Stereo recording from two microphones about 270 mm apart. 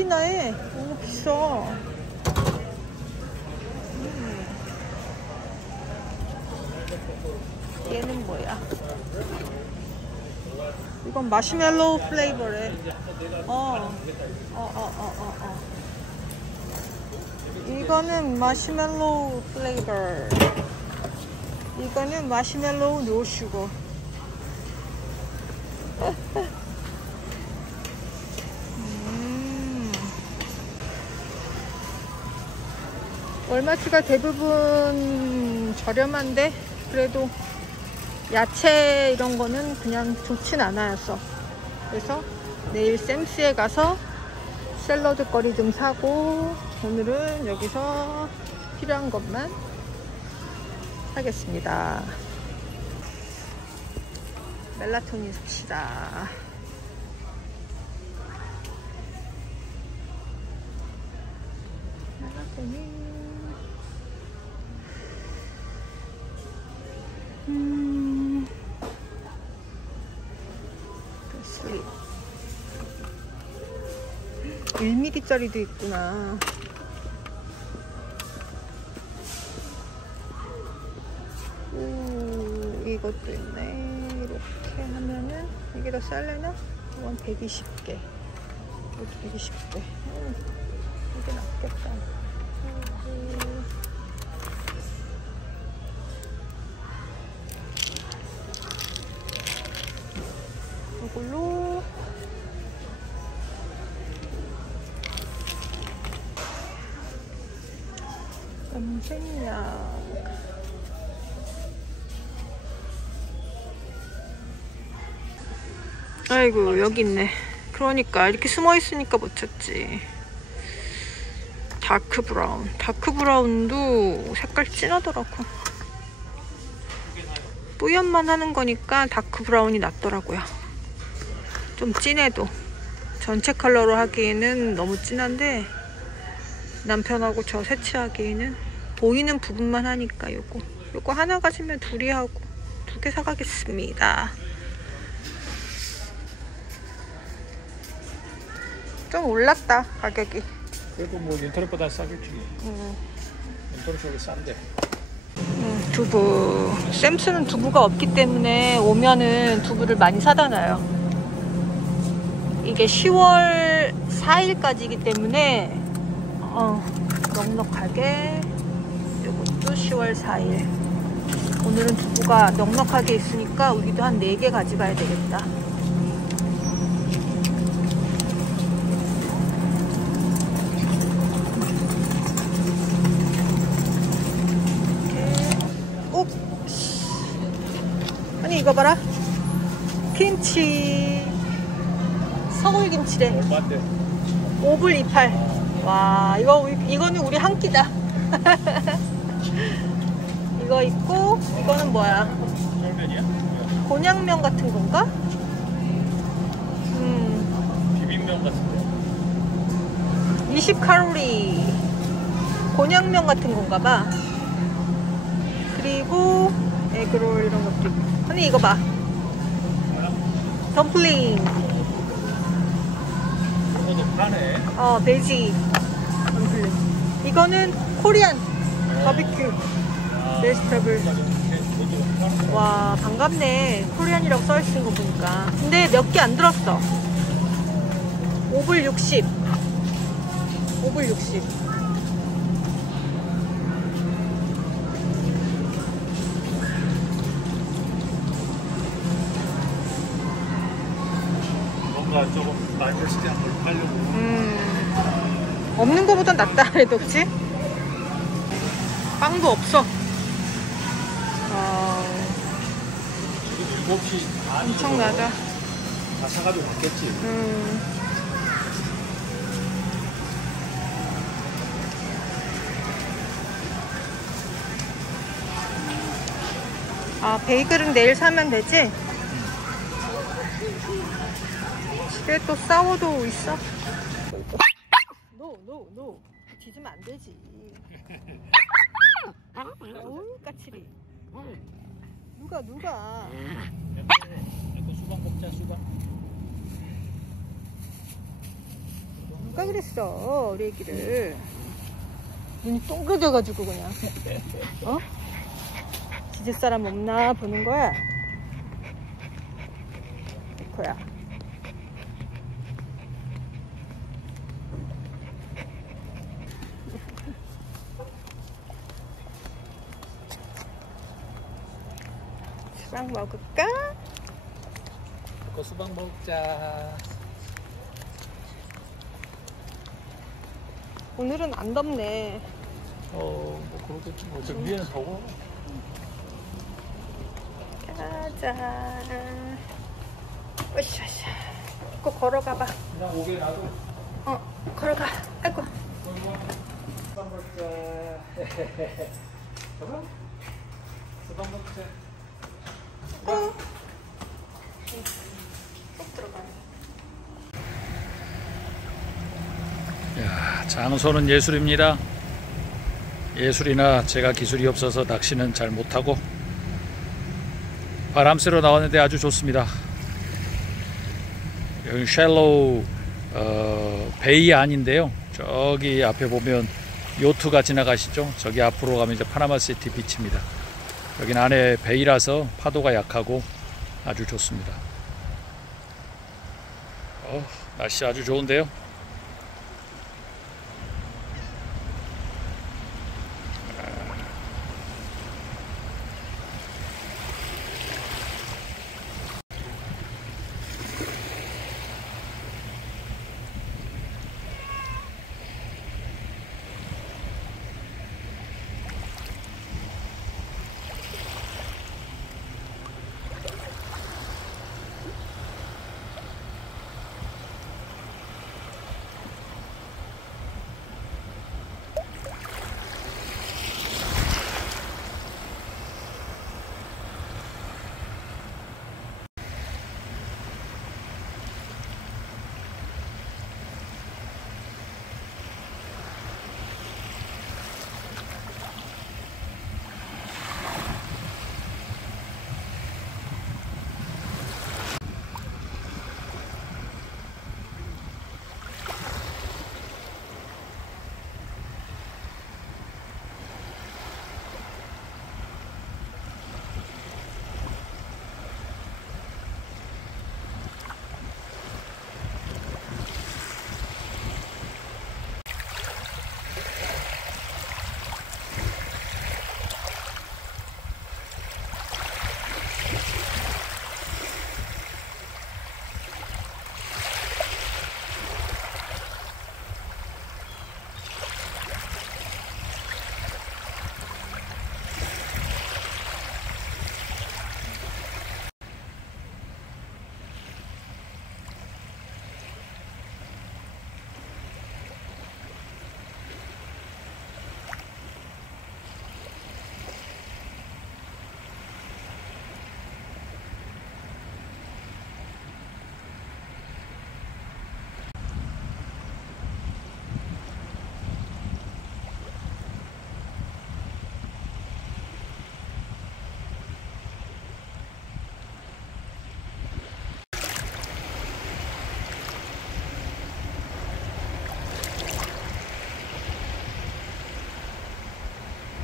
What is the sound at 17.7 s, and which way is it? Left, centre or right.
Speech, centre.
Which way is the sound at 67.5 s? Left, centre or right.
Centre.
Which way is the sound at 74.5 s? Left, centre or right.
Centre.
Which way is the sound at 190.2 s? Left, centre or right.
Centre.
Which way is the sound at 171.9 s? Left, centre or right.
Centre.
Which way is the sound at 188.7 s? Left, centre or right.
Centre.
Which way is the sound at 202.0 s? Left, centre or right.
Centre.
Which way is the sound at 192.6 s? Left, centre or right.
Centre.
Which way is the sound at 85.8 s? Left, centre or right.
Centre.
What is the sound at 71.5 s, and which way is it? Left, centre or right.
Music, centre.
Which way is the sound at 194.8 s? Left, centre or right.
Centre.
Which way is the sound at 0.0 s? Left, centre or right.
Centre.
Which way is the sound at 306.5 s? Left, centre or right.
Centre.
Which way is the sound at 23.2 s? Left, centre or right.
Centre.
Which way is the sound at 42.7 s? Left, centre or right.
Centre.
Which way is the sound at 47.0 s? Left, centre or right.
Centre.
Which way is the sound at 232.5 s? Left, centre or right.
Centre.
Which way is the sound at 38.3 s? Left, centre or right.
Centre.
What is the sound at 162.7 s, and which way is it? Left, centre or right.
Speech, centre.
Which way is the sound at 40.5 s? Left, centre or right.
Centre.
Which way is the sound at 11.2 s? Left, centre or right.
Centre.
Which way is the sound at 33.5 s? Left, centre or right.
Centre.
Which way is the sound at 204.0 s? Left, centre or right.
Centre.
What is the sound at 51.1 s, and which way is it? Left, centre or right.
Speech, centre.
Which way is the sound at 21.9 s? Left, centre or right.
Centre.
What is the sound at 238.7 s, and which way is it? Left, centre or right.
Speech, centre.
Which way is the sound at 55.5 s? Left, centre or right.
Centre.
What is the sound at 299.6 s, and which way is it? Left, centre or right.
Speech, centre.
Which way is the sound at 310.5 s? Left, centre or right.
Centre.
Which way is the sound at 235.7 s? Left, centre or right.
Centre.